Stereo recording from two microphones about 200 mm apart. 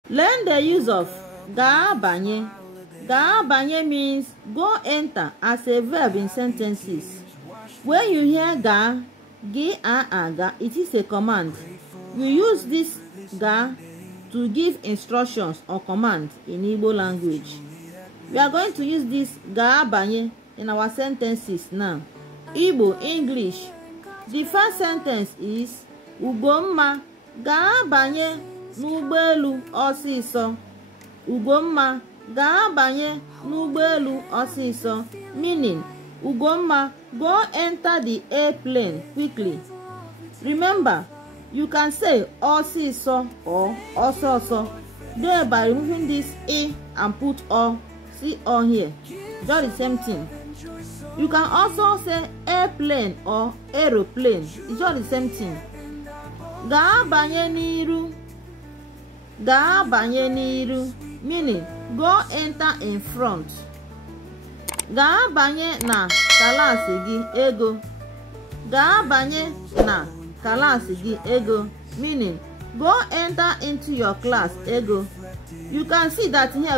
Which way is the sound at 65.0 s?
20° right (ahead or behind).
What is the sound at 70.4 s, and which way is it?
A woman's voice, 20° right (ahead or behind).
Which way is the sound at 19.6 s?
25° right (ahead or behind).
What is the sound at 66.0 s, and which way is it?
Speech, centre (ahead or behind).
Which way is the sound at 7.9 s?
25° right (ahead or behind).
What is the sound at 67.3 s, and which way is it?
A woman's voice, 20° right (ahead or behind).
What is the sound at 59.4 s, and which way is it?
A woman's voice, 20° right (ahead or behind).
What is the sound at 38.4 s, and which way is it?
A child's voice, 20° right (ahead or behind).